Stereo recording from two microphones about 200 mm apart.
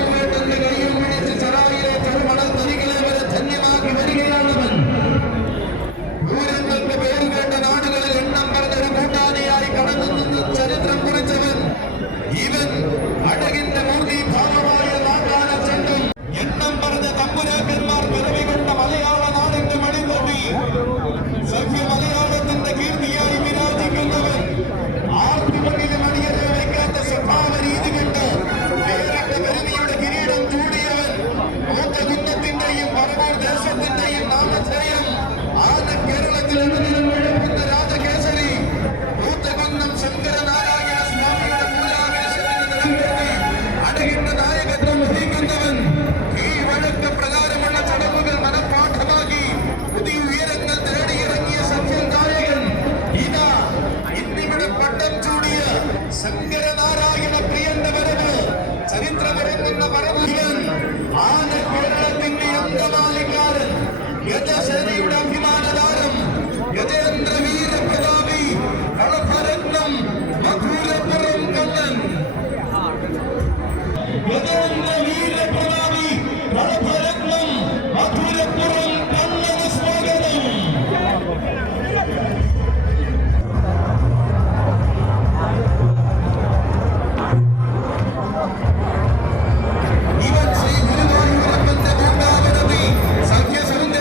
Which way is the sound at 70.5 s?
55° left (ahead or behind).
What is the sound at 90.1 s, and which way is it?
Music, 55° left (ahead or behind).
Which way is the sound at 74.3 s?
35° left (ahead or behind).